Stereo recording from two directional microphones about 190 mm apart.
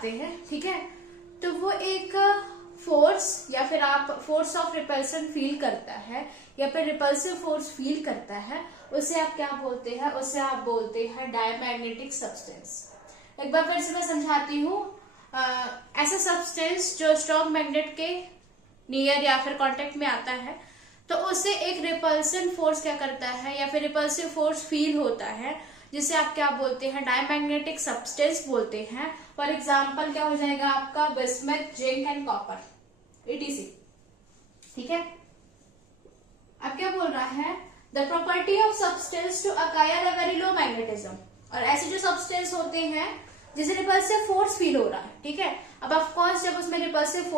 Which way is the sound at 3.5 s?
15° left (ahead or behind).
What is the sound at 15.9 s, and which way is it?
A woman's voice, 10° left (ahead or behind).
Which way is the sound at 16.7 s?
Centre (ahead or behind).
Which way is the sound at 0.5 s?
15° left (ahead or behind).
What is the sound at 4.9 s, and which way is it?
A woman's voice, 10° left (ahead or behind).